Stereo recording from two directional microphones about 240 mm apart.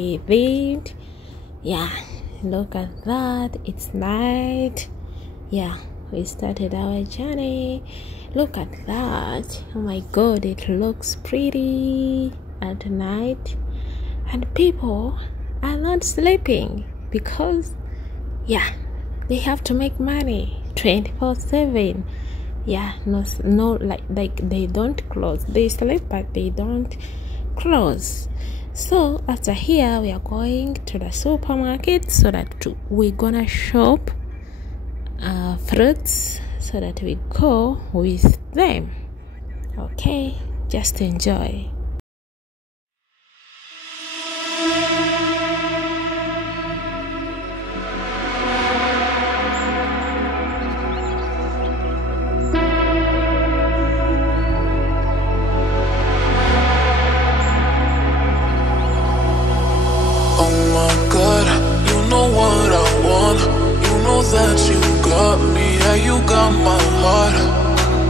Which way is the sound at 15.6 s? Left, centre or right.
Left.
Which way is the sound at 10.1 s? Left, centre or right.
Left.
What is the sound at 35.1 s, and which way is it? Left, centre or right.
A woman's voice, left.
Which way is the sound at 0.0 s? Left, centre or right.
Left.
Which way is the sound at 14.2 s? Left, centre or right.
Left.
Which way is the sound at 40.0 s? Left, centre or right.
Left.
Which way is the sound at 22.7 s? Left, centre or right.
Left.